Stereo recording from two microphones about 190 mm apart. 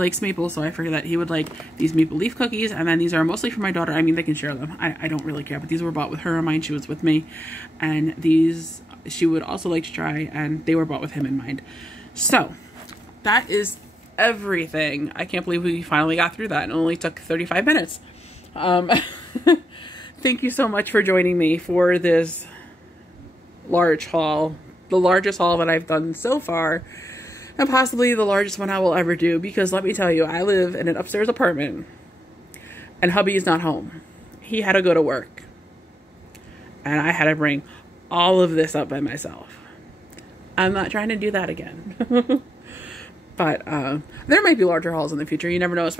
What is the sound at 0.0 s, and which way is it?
A woman's voice, 10° left (ahead or behind).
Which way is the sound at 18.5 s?
30° left (ahead or behind).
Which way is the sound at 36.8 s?
5° left (ahead or behind).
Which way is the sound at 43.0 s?
10° left (ahead or behind).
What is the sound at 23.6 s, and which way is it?
Speech, 10° left (ahead or behind).